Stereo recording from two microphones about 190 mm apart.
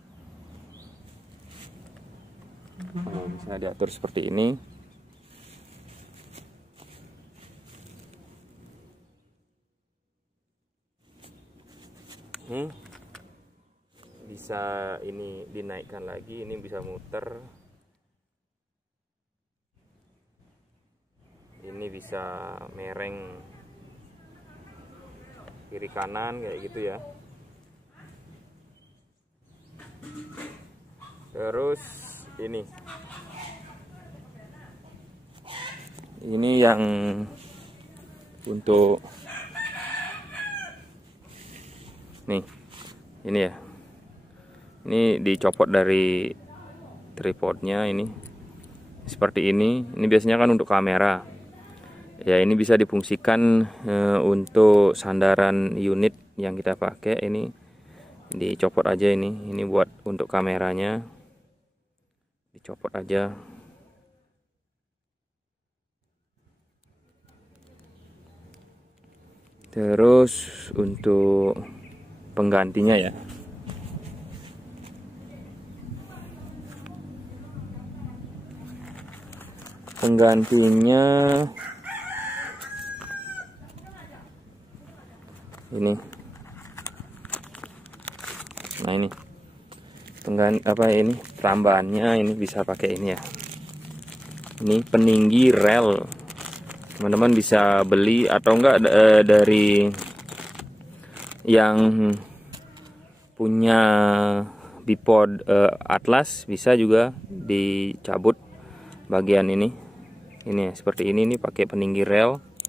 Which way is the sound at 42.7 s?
20° right (ahead or behind).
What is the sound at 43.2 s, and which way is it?
Speech, centre (ahead or behind).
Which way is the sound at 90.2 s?
15° right (ahead or behind).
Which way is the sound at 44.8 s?
Centre (ahead or behind).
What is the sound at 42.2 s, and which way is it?
Speech, 5° right (ahead or behind).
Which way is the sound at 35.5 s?
25° right (ahead or behind).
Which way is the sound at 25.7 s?
15° right (ahead or behind).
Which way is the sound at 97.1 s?
5° left (ahead or behind).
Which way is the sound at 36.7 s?
5° right (ahead or behind).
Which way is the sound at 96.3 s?
5° right (ahead or behind).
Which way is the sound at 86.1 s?
15° left (ahead or behind).